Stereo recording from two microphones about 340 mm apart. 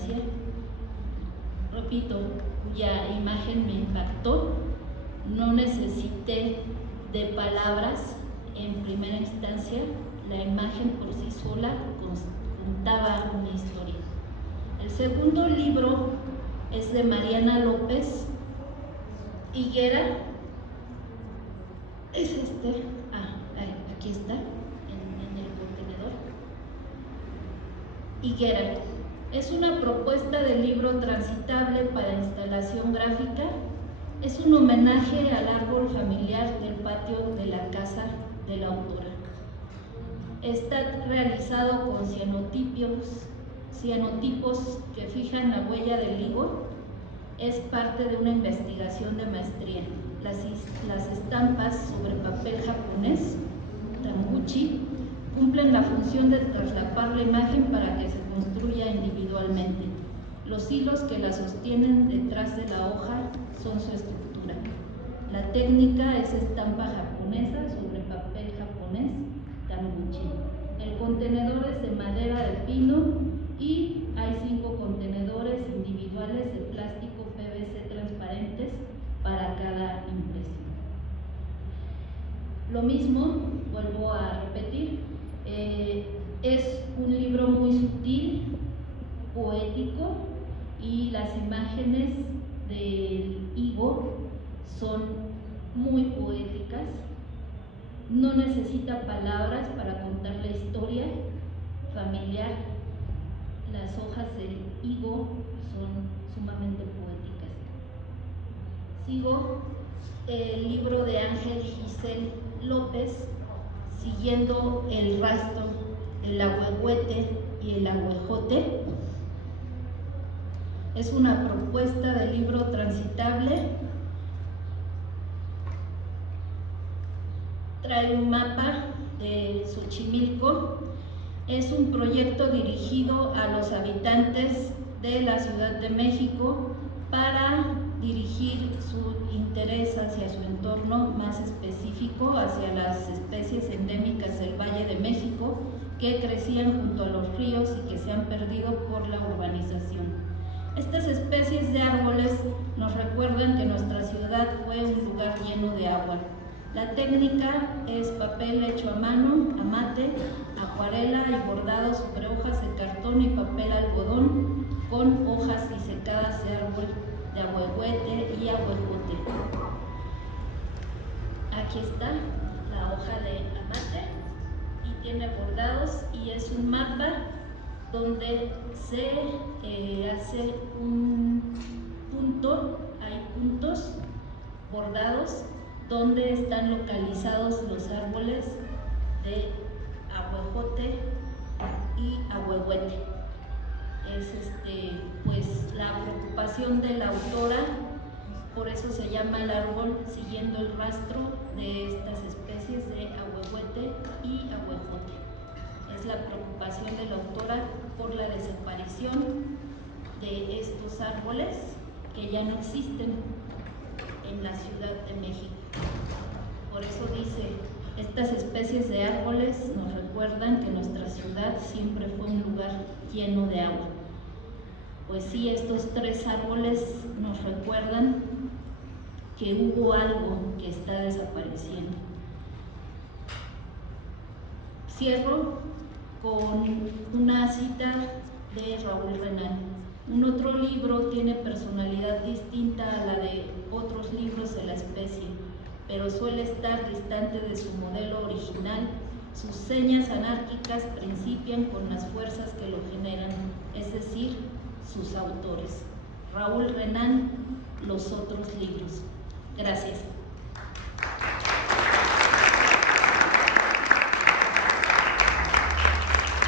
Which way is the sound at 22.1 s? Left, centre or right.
Centre.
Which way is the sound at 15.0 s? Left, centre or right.
Centre.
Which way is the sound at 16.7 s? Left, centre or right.
Centre.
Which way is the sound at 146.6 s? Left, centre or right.
Centre.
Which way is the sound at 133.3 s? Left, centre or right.
Centre.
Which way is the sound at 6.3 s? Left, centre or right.
Centre.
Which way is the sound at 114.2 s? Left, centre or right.
Centre.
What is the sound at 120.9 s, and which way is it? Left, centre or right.
A woman's voice, centre.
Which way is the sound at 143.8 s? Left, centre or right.
Centre.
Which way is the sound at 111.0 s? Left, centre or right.
Centre.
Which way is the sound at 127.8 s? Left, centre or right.
Centre.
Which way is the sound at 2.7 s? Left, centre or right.
Centre.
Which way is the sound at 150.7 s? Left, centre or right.
Centre.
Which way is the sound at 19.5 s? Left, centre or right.
Centre.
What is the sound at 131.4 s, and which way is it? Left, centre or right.
A woman's voice, centre.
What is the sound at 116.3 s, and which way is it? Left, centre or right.
A woman's voice, centre.